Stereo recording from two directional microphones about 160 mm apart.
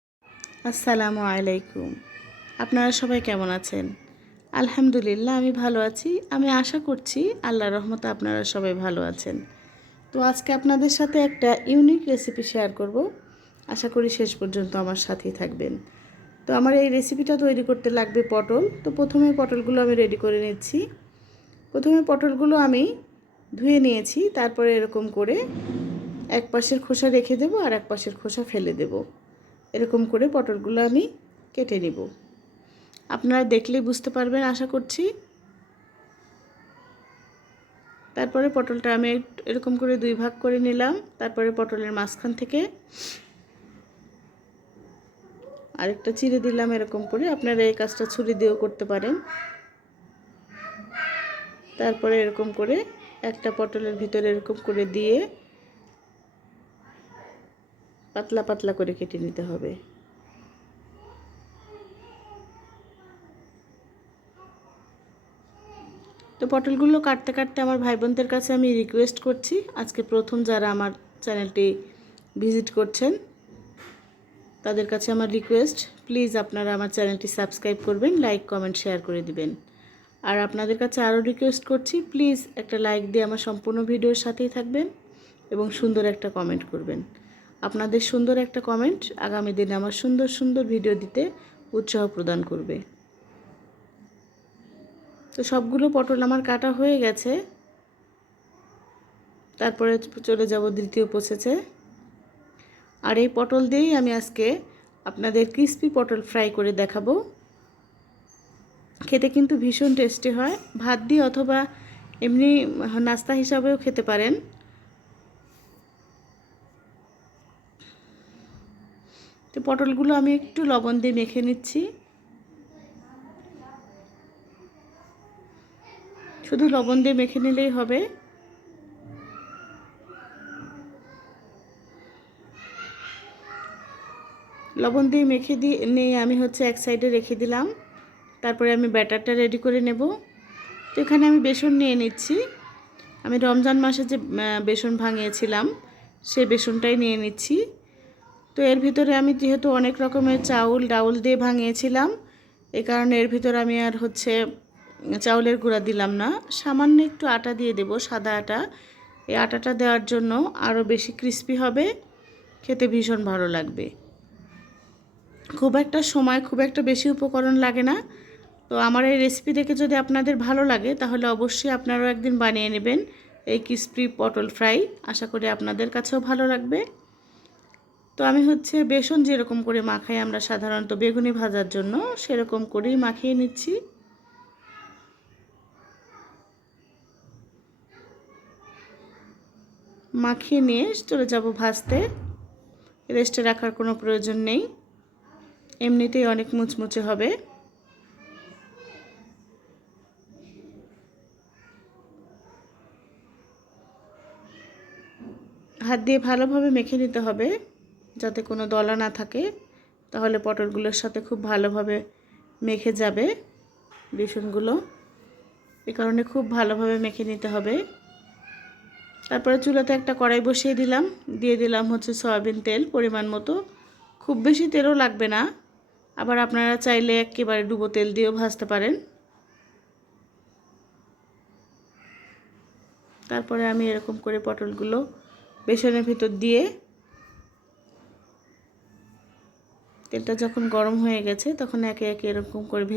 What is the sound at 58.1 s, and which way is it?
Speech, 10° left (ahead or behind).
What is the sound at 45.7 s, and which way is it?
Speech, 10° left (ahead or behind).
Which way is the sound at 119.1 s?
10° left (ahead or behind).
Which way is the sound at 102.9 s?
10° left (ahead or behind).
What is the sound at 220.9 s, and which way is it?
A woman's voice, 5° left (ahead or behind).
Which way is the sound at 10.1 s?
30° left (ahead or behind).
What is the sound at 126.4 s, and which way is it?
A woman's voice, 10° left (ahead or behind).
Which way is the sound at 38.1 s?
5° left (ahead or behind).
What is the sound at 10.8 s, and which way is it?
A woman's voice, 15° left (ahead or behind).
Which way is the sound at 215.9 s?
5° left (ahead or behind).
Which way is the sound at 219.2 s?
10° left (ahead or behind).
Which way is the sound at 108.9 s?
15° left (ahead or behind).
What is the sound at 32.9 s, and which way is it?
Speech, 5° left (ahead or behind).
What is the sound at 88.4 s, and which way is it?
Speech, 10° left (ahead or behind).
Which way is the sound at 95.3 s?
10° left (ahead or behind).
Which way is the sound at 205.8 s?
10° left (ahead or behind).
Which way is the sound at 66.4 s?
5° left (ahead or behind).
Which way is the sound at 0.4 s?
15° left (ahead or behind).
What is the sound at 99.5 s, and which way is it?
Speech, 10° left (ahead or behind).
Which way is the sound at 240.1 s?
10° left (ahead or behind).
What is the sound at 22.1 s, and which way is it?
Speech, 15° left (ahead or behind).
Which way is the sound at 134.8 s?
10° left (ahead or behind).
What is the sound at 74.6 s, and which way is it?
A woman's voice, 10° left (ahead or behind).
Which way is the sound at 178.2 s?
10° left (ahead or behind).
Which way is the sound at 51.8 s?
10° left (ahead or behind).